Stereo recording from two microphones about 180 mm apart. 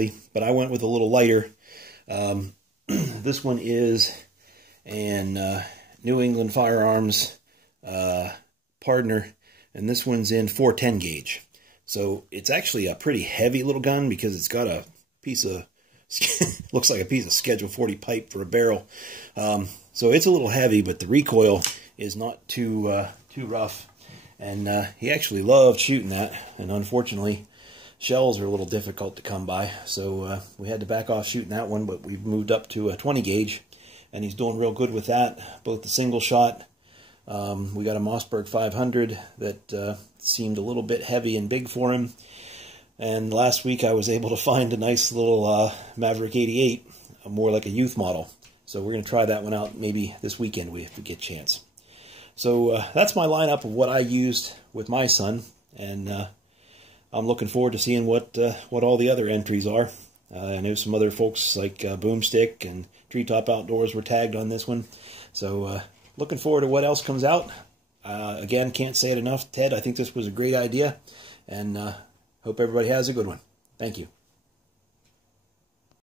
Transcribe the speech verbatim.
but I went with a little lighter. Um, this one is an uh, New England Firearms uh, partner, and this one's in four ten gauge. So it's actually a pretty heavy little gun because it's got a piece of, looks like a piece of Schedule forty pipe for a barrel. Um, so it's a little heavy, but the recoil is not too uh, too rough. And uh, he actually loved shooting that, and unfortunately, shells are a little difficult to come by. So uh, we had to back off shooting that one, but we've moved up to a twenty gauge, and he's doing real good with that. Both the single shot. Um, we got a Mossberg five hundred that uh, seemed a little bit heavy and big for him. And last week I was able to find a nice little uh, Maverick eighty-eight, more like a youth model. So we're going to try that one out maybe this weekend if we get a chance. So uh, that's my lineup of what I used with my son, and uh, I'm looking forward to seeing what uh, what all the other entries are. Uh, I know some other folks like uh, Boomstick and Treetop Outdoors were tagged on this one. So uh, looking forward to what else comes out. Uh, again, can't say it enough, Ted. I think this was a great idea, and uh, hope everybody has a good one. Thank you.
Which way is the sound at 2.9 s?
35° right (ahead or behind).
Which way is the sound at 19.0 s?
50° right (ahead or behind).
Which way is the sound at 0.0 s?
50° right (ahead or behind).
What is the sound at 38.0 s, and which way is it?
Speech, 30° right (ahead or behind).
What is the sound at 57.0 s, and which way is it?
Speech, 35° right (ahead or behind).